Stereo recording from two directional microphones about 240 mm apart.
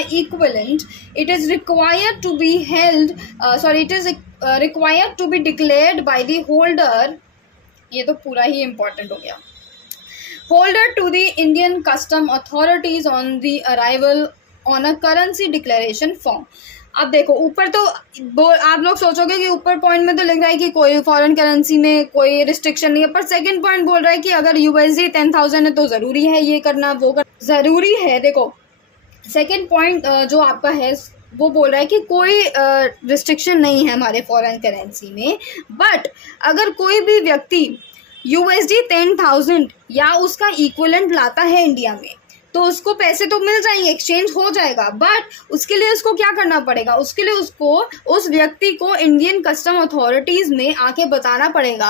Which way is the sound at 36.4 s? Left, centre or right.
Left.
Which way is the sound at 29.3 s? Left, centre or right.
Left.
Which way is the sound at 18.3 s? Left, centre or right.
Left.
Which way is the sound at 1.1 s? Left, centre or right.
Left.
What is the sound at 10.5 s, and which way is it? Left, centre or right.
A woman's voice, left.